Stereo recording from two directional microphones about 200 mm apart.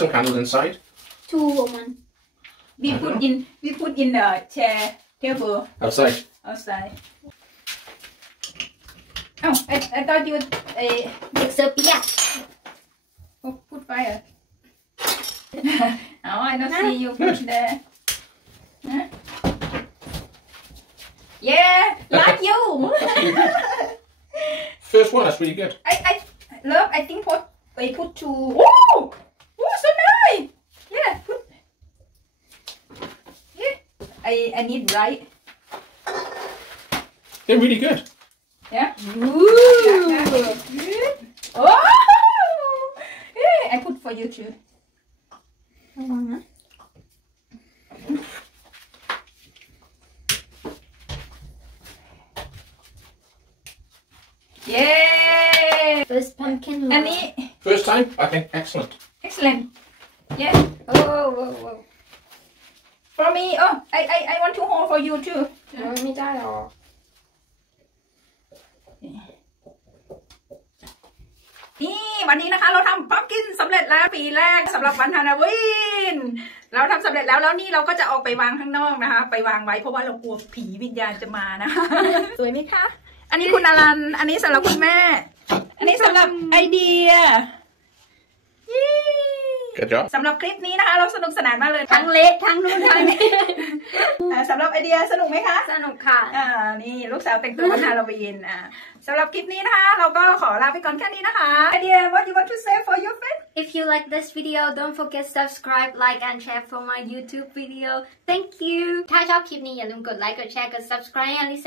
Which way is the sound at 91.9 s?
20° left (ahead or behind).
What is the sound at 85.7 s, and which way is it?
A woman's voice, 25° right (ahead or behind).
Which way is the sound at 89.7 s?
Centre (ahead or behind).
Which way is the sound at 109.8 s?
25° left (ahead or behind).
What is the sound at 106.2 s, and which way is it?
A woman's voice, 15° left (ahead or behind).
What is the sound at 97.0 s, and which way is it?
A woman's voice, 10° left (ahead or behind).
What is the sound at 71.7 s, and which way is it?
Speech, 10° left (ahead or behind).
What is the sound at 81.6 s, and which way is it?
Speech, 10° left (ahead or behind).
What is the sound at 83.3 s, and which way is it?
A woman's voice, 10° left (ahead or behind).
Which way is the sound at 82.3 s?
25° left (ahead or behind).